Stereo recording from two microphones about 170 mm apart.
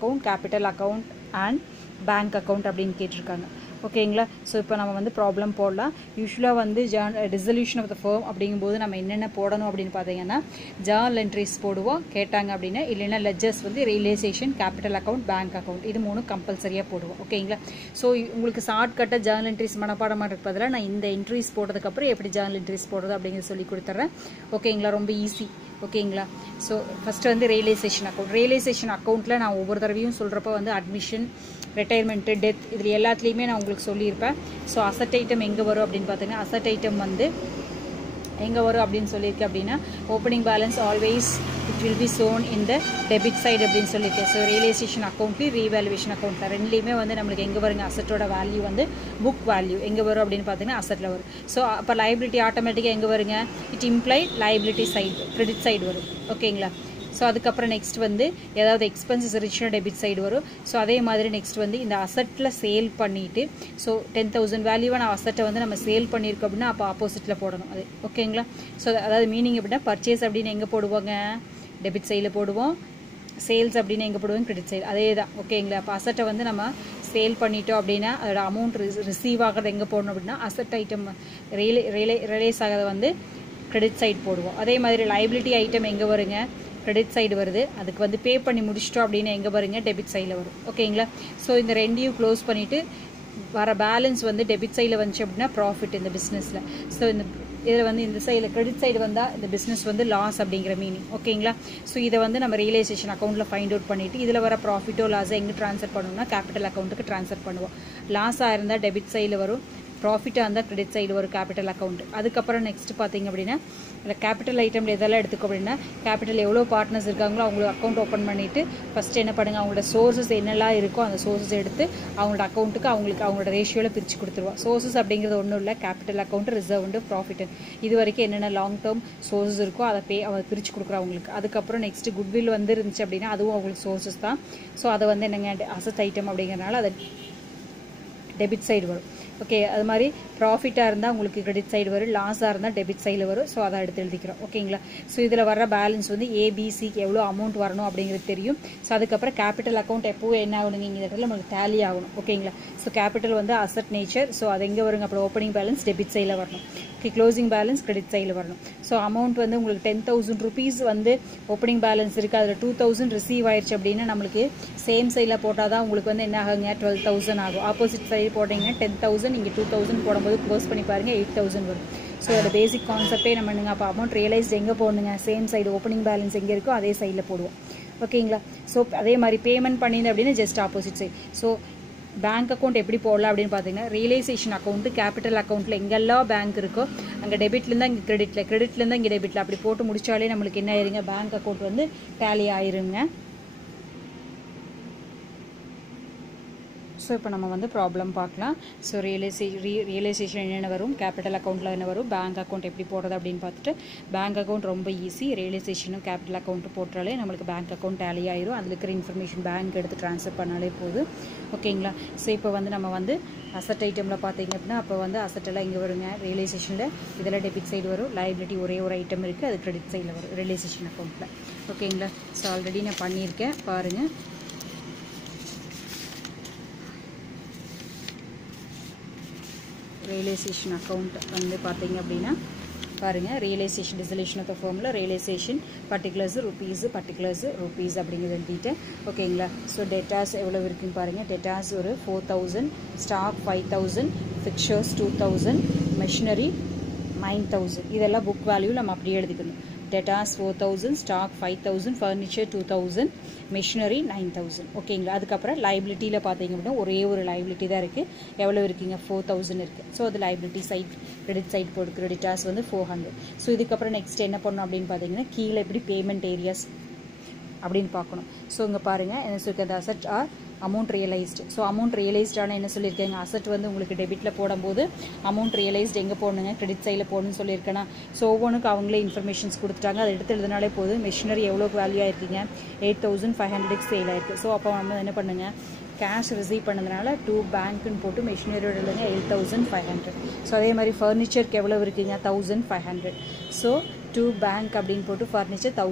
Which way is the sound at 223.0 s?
10° left (ahead or behind).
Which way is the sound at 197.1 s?
15° left (ahead or behind).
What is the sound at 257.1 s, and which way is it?
A woman's voice, 15° left (ahead or behind).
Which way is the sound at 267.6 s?
10° left (ahead or behind).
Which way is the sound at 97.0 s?
5° right (ahead or behind).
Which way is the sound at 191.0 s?
25° right (ahead or behind).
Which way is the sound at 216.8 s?
10° left (ahead or behind).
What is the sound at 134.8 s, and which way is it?
Speech, 10° right (ahead or behind).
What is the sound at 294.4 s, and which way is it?
Speech, 15° left (ahead or behind).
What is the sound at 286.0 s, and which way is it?
Speech, 15° left (ahead or behind).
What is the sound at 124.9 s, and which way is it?
Speech, 5° right (ahead or behind).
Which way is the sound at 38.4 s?
10° right (ahead or behind).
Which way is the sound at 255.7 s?
30° right (ahead or behind).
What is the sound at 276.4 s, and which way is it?
Speech, 15° left (ahead or behind).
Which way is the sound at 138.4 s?
10° right (ahead or behind).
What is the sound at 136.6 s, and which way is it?
A woman's voice, 10° right (ahead or behind).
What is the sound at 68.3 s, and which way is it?
A woman's voice, 5° right (ahead or behind).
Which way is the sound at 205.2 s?
Centre (ahead or behind).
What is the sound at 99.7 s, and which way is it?
A woman's voice, 5° right (ahead or behind).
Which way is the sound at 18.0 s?
5° right (ahead or behind).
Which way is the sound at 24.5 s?
5° right (ahead or behind).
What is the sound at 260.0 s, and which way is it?
A woman's voice, 15° left (ahead or behind).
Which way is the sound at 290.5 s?
15° left (ahead or behind).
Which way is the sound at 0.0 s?
15° left (ahead or behind).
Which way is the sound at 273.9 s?
15° left (ahead or behind).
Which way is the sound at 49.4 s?
5° right (ahead or behind).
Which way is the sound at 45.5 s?
5° right (ahead or behind).